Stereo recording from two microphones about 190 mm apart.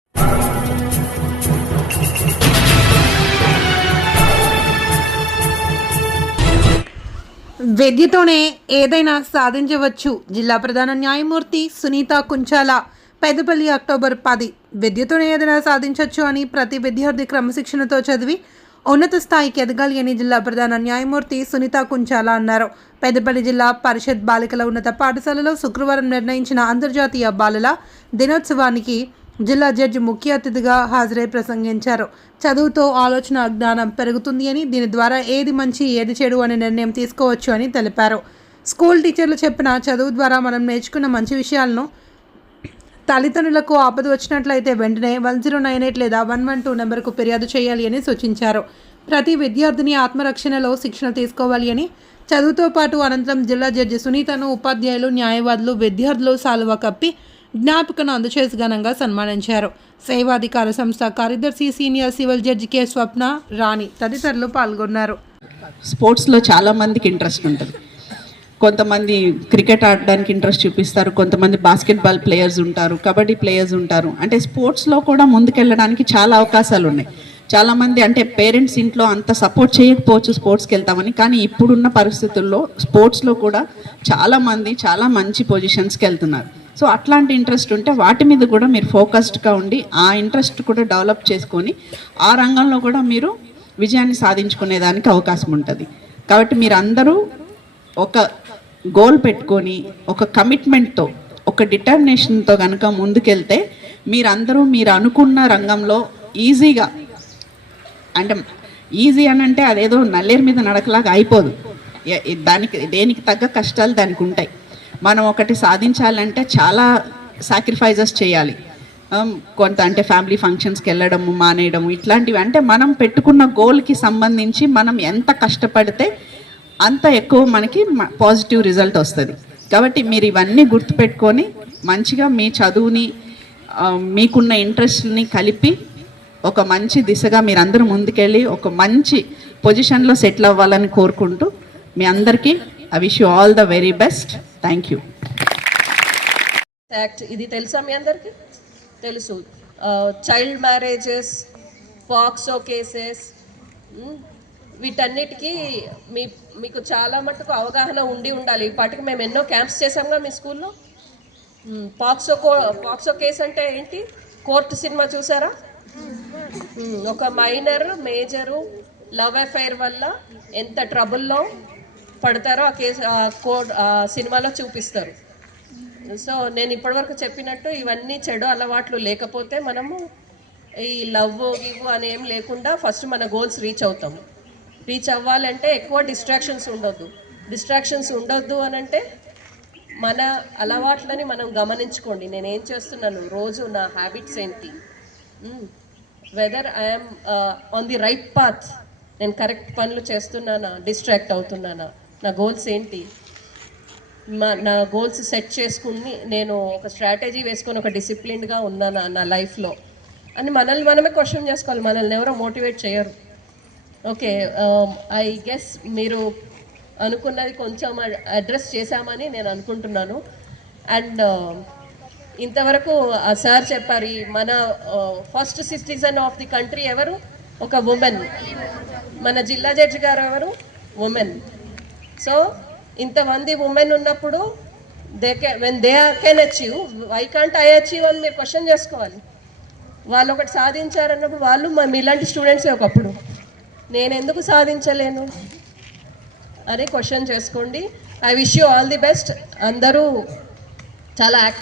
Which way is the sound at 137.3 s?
25° right (ahead or behind).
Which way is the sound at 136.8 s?
Centre (ahead or behind).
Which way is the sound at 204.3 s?
40° right (ahead or behind).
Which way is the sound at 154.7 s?
40° right (ahead or behind).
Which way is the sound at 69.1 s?
25° right (ahead or behind).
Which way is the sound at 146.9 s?
45° right (ahead or behind).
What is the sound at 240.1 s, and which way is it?
A woman's voice, 45° right (ahead or behind).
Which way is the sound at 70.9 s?
30° right (ahead or behind).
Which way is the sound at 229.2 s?
40° right (ahead or behind).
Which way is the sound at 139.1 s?
25° right (ahead or behind).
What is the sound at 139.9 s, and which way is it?
A woman's voice, 25° right (ahead or behind).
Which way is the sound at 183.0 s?
40° right (ahead or behind).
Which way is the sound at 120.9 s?
25° right (ahead or behind).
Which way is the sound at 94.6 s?
25° right (ahead or behind).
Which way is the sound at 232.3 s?
45° right (ahead or behind).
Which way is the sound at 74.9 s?
30° right (ahead or behind).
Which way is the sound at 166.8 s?
40° right (ahead or behind).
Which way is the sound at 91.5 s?
30° right (ahead or behind).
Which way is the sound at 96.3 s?
25° right (ahead or behind).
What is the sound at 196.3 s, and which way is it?
Speech, 40° right (ahead or behind).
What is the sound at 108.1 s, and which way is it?
Speech, 25° right (ahead or behind).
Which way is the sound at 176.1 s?
45° right (ahead or behind).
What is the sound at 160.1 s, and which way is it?
Speech, 45° right (ahead or behind).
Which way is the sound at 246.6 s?
40° right (ahead or behind).